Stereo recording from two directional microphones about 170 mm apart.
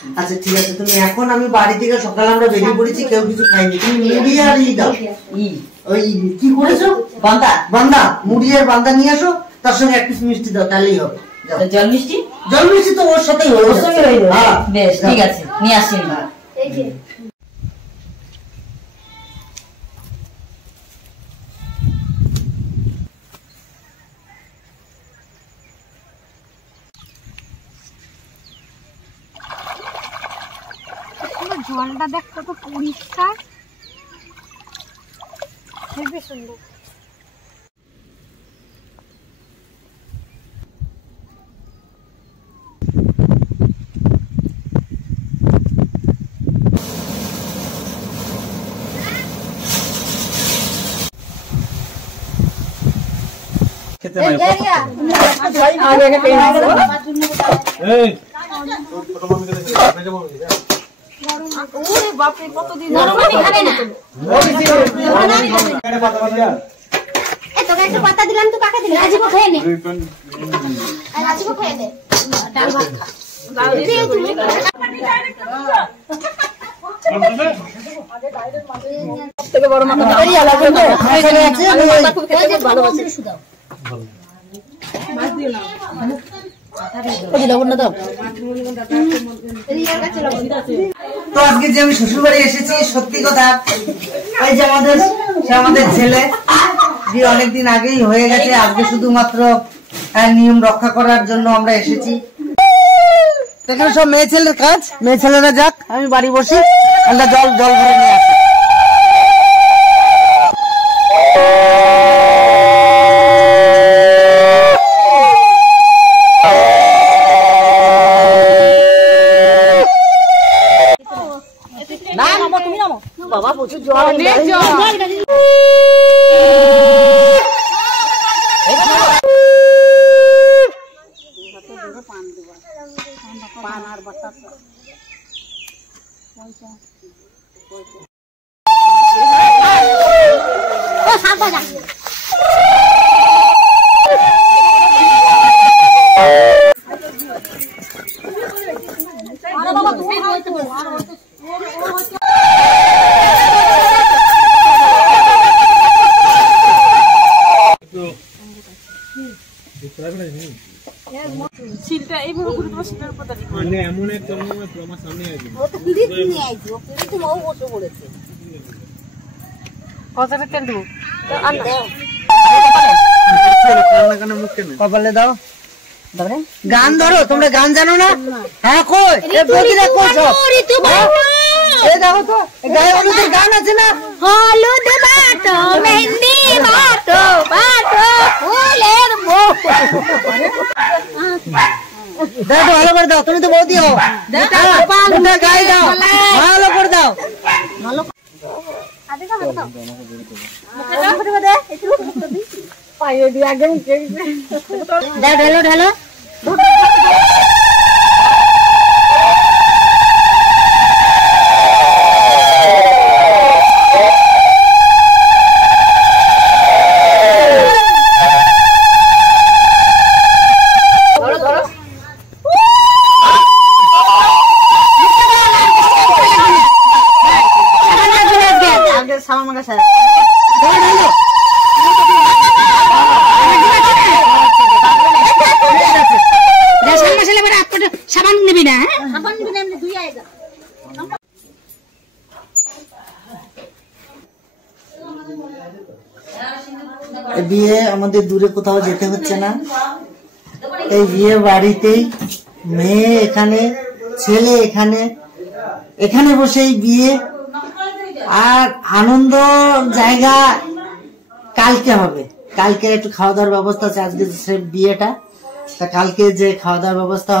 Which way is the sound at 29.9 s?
20° left (ahead or behind).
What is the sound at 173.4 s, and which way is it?
Speech, 20° left (ahead or behind).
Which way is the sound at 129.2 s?
20° left (ahead or behind).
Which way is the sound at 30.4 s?
5° right (ahead or behind).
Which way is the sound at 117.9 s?
20° right (ahead or behind).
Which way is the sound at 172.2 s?
15° left (ahead or behind).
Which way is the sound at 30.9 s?
15° left (ahead or behind).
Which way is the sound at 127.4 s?
50° left (ahead or behind).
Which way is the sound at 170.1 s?
20° left (ahead or behind).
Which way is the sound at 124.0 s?
Centre (ahead or behind).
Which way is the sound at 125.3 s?
35° left (ahead or behind).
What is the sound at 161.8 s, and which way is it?
Speech, 5° left (ahead or behind).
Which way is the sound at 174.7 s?
55° left (ahead or behind).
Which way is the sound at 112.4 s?
5° left (ahead or behind).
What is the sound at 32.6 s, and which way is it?
Speech, 20° left (ahead or behind).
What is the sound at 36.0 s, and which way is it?
Speech, 15° left (ahead or behind).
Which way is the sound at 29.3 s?
20° left (ahead or behind).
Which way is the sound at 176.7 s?
60° left (ahead or behind).